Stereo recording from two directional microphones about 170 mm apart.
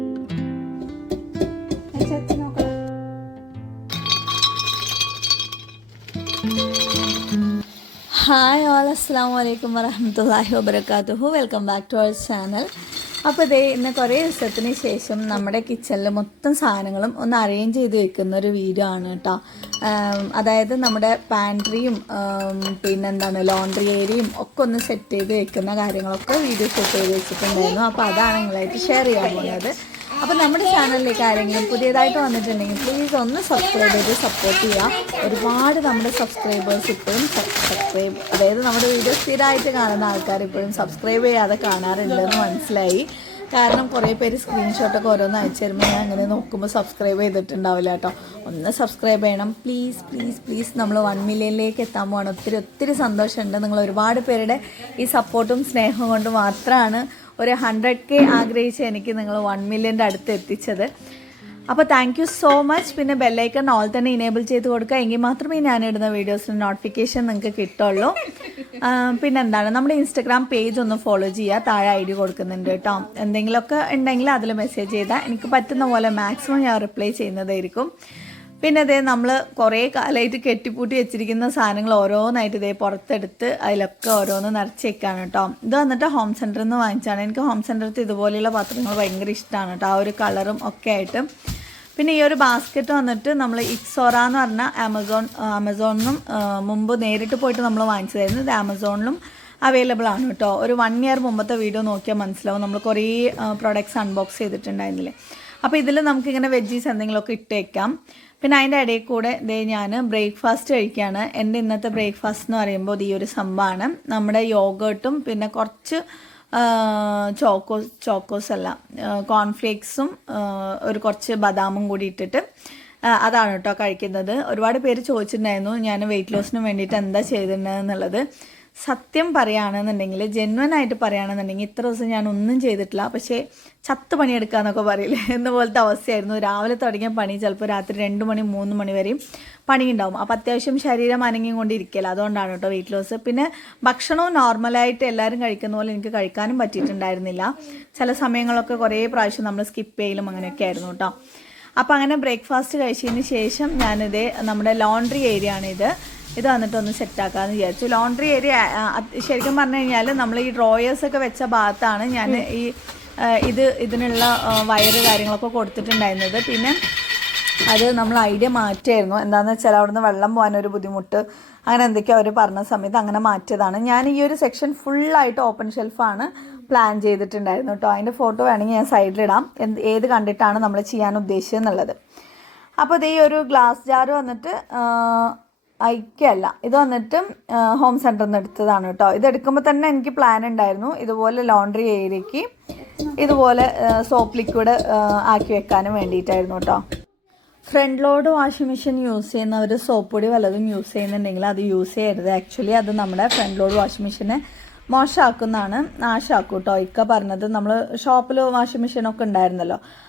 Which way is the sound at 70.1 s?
5° left (ahead or behind).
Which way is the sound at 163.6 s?
5° left (ahead or behind).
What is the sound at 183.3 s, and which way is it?
A woman's voice, 10° right (ahead or behind).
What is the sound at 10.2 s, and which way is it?
A woman's voice, 50° left (ahead or behind).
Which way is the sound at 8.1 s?
35° left (ahead or behind).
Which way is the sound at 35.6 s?
30° left (ahead or behind).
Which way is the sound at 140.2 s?
5° left (ahead or behind).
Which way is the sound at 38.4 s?
25° left (ahead or behind).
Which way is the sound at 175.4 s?
10° right (ahead or behind).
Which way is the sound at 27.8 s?
25° left (ahead or behind).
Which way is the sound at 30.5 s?
20° left (ahead or behind).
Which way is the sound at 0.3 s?
Centre (ahead or behind).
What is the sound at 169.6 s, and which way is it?
A woman's voice, 10° right (ahead or behind).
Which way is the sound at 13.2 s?
20° left (ahead or behind).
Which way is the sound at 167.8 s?
15° left (ahead or behind).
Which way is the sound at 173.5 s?
15° right (ahead or behind).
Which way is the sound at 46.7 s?
25° left (ahead or behind).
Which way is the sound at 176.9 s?
25° left (ahead or behind).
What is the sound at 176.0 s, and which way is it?
A woman's voice, 25° right (ahead or behind).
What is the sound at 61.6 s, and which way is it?
A woman's voice, centre (ahead or behind).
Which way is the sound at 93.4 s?
Centre (ahead or behind).